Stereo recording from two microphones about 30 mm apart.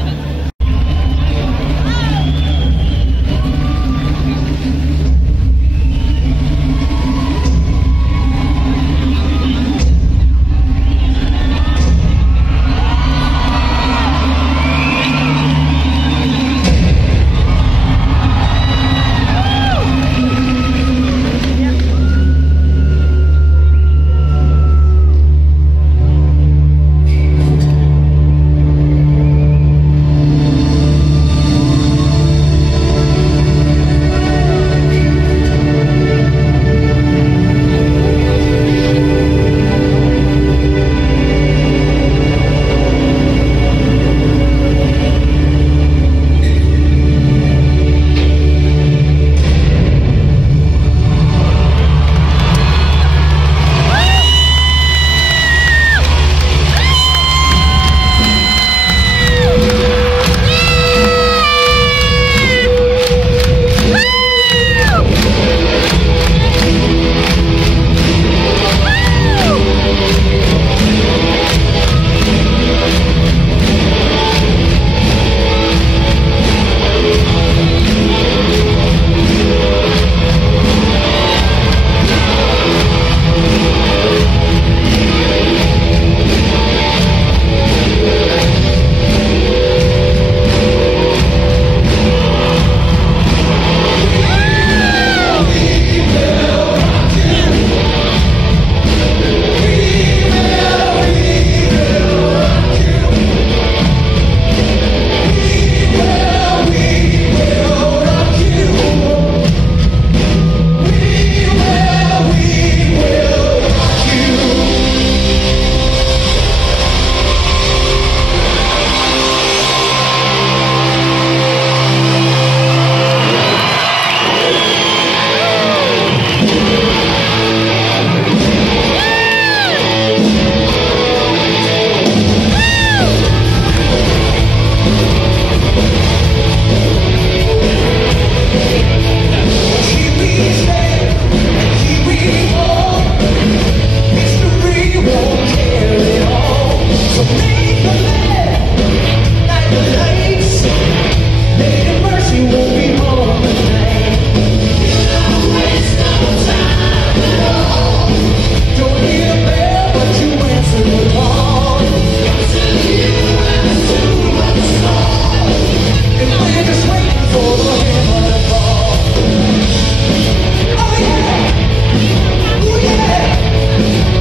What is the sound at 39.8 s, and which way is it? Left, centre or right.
Music, left.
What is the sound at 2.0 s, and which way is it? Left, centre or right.
Vehicle, centre.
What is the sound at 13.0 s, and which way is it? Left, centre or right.
Music, centre.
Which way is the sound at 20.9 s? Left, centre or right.
Left.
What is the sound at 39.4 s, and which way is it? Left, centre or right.
Music, left.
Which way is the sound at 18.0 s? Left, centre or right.
Centre.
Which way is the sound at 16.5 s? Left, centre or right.
Left.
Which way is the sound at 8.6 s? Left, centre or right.
Left.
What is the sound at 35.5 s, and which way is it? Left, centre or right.
Music, left.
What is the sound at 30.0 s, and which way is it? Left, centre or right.
Music, left.